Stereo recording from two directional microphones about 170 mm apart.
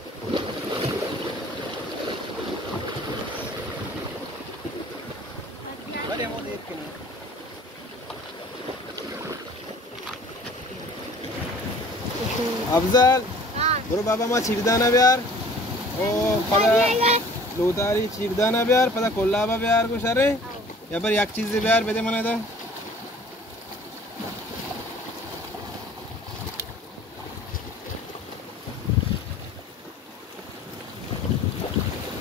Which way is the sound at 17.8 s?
15° left (ahead or behind).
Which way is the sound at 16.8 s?
40° right (ahead or behind).